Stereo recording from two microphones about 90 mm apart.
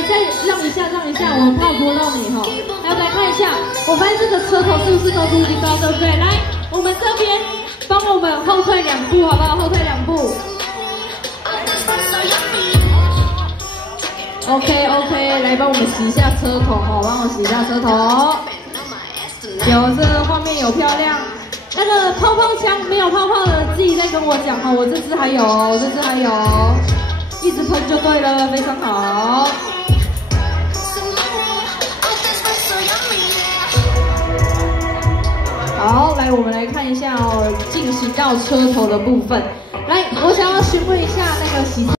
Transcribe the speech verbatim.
再让一下，让一下，我怕拖到你哈。来，我们来看一下，我发现这个车头是不是都凸起高，对不对？来，我们这边帮我们后退两步，好不好？后退两步。OK OK， 来帮我们洗一下车头哦，帮我洗一下车头。有这个画面有漂亮。那个泡泡枪没有泡泡的，自己再跟我讲哈，我这支还有，我这支还有，一直喷就对了，非常好。好，来我们来看一下哦，进行到车头的部分。来，我想要询问一下那个洗。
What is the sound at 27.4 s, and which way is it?
Speech, 50° left (ahead or behind).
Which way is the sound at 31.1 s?
50° left (ahead or behind).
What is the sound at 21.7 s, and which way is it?
Music, 50° left (ahead or behind).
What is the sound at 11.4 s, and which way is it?
Music, 55° left (ahead or behind).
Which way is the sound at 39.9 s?
55° left (ahead or behind).